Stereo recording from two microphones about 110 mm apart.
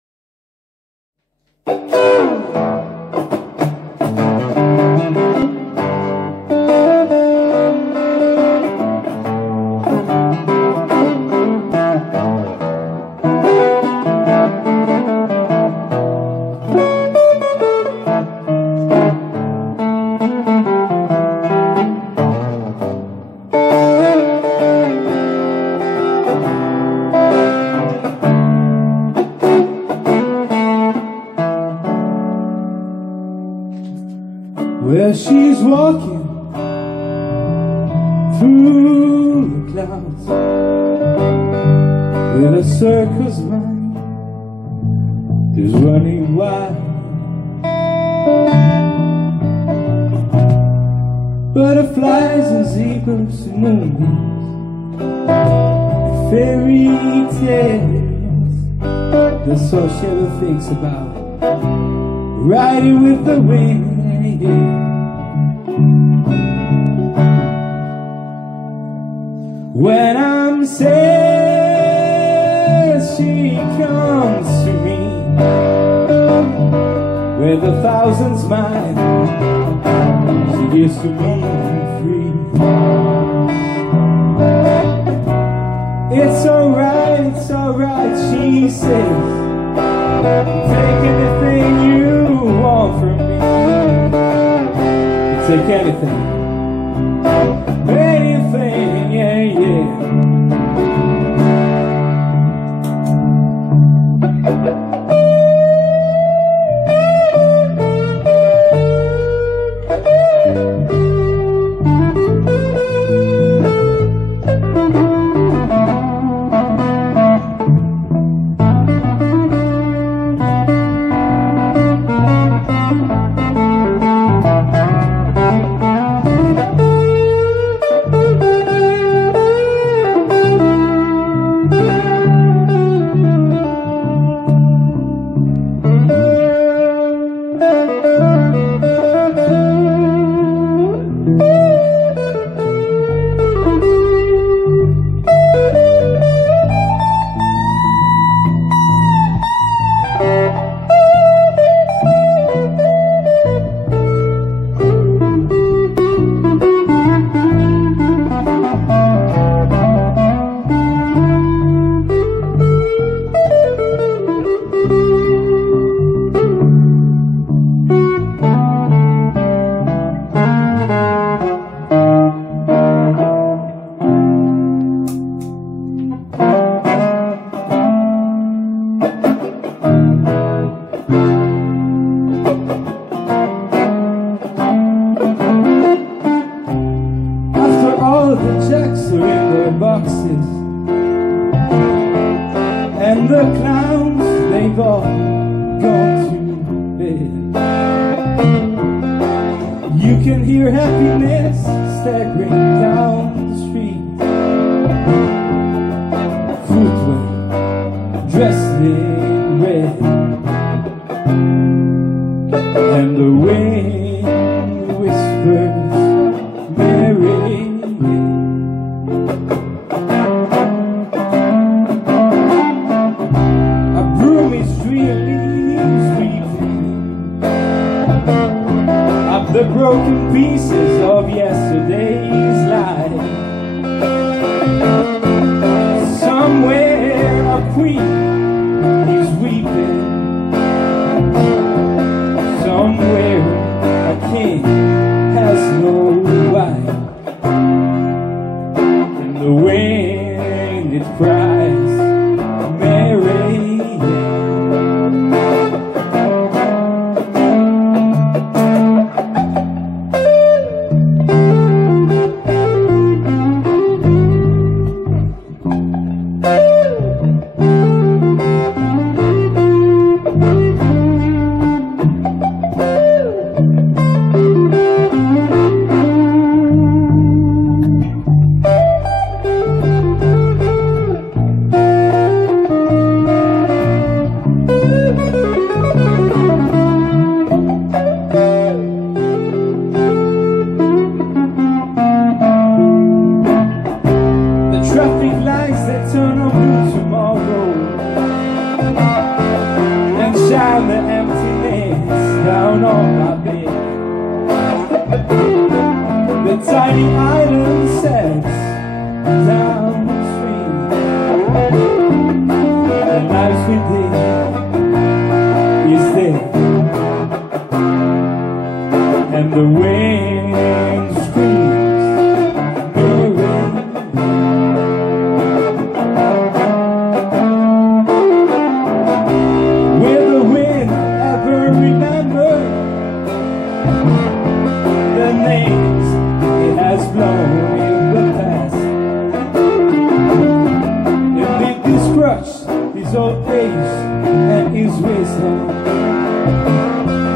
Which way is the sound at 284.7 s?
35° left (ahead or behind).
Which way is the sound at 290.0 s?
35° left (ahead or behind).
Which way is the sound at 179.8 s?
30° left (ahead or behind).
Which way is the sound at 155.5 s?
25° left (ahead or behind).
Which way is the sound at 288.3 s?
40° left (ahead or behind).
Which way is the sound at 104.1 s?
35° left (ahead or behind).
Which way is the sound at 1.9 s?
35° left (ahead or behind).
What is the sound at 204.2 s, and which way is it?
Music, 35° left (ahead or behind).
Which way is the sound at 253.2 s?
35° left (ahead or behind).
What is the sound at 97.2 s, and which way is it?
Music, 35° left (ahead or behind).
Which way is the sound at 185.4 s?
35° left (ahead or behind).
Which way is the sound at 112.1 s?
40° left (ahead or behind).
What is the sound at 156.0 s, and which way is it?
Music, 30° left (ahead or behind).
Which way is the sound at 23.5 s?
35° left (ahead or behind).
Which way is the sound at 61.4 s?
35° left (ahead or behind).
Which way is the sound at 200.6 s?
40° left (ahead or behind).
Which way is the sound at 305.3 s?
35° left (ahead or behind).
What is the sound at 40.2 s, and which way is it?
Music, 35° left (ahead or behind).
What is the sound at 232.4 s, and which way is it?
Music, 40° left (ahead or behind).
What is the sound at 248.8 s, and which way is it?
Music, 35° left (ahead or behind).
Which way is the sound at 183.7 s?
20° left (ahead or behind).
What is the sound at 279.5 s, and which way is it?
Music, 40° left (ahead or behind).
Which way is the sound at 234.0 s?
40° left (ahead or behind).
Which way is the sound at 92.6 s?
30° left (ahead or behind).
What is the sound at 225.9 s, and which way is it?
Music, 40° left (ahead or behind).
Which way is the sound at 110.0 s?
40° left (ahead or behind).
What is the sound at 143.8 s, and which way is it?
Music, 40° left (ahead or behind).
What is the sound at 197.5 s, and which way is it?
Music, 40° left (ahead or behind).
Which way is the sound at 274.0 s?
40° left (ahead or behind).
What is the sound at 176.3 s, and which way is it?
Music, 30° left (ahead or behind).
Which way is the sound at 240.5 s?
40° left (ahead or behind).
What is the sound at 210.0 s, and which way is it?
Music, 30° left (ahead or behind).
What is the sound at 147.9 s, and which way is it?
Music, 40° left (ahead or behind).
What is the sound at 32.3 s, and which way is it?
Music, 30° left (ahead or behind).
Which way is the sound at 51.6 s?
40° left (ahead or behind).